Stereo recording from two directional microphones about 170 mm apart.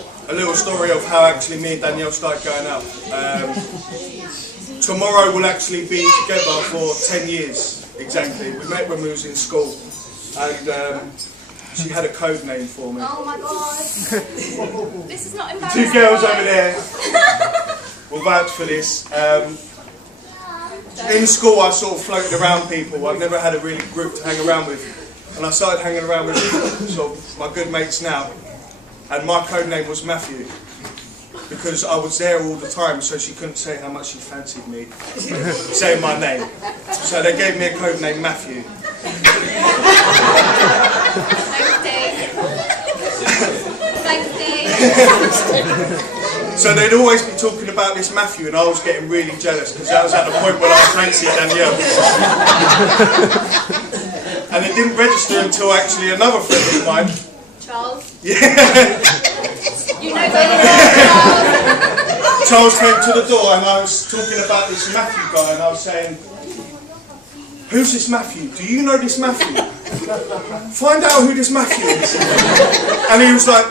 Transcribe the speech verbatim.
A little story of how actually me and Danielle started going out. Um, tomorrow we'll actually be together for ten years, exactly. We met when we was in school, and um, she had a code name for me. Oh my god. This is not embarrassing. Two girls over there will vouch for this. Um, in school I sort of floated around people. I've never had a really group to hang around with. And I started hanging around with sort of my good mates now. And my code name was Matthew, because I was there all the time, so she couldn't say how much she fancied me saying my name. So they gave me a code name, Matthew. So they'd always be talking about this Matthew, and I was getting really jealous, because I was at the point where I fancied Danielle. And it didn't register until actually another friend of mine, Charles. Yeah. You know where you are, Charles. Charles came to the door and I was talking about this Matthew guy, and I was saying, who's this Matthew? Do you know this Matthew? Find out who this Matthew is. And he was like,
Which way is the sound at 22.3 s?
5° right (ahead or behind).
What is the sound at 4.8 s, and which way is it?
A man's voice, 10° right (ahead or behind).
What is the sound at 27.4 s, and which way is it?
A man's voice, 5° right (ahead or behind).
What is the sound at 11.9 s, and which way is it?
A man's voice, 15° right (ahead or behind).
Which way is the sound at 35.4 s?
5° right (ahead or behind).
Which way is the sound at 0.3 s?
10° right (ahead or behind).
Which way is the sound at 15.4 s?
10° right (ahead or behind).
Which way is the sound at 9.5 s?
15° right (ahead or behind).